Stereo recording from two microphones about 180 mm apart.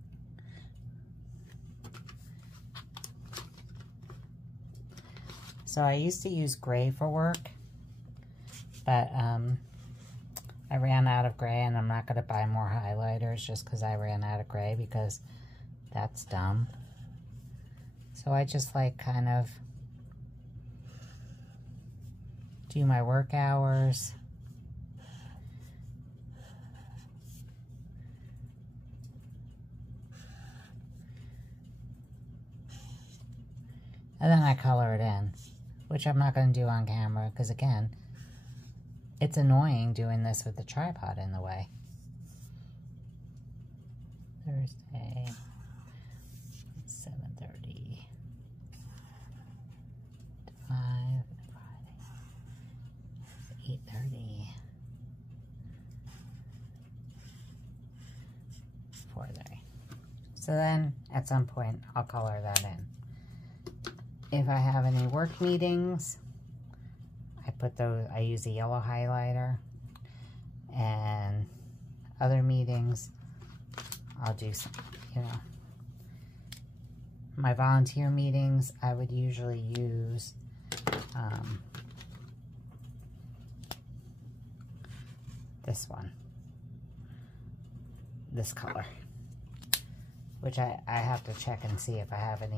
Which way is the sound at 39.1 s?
10° right (ahead or behind).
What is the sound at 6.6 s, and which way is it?
Speech, 10° left (ahead or behind).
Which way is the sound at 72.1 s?
20° left (ahead or behind).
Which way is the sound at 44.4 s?
15° right (ahead or behind).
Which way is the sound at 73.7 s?
15° left (ahead or behind).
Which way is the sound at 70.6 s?
15° left (ahead or behind).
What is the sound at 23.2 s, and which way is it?
Speech, 5° right (ahead or behind).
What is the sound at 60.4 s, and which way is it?
Speech, 20° left (ahead or behind).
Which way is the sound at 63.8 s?
20° left (ahead or behind).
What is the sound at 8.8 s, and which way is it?
Speech, centre (ahead or behind).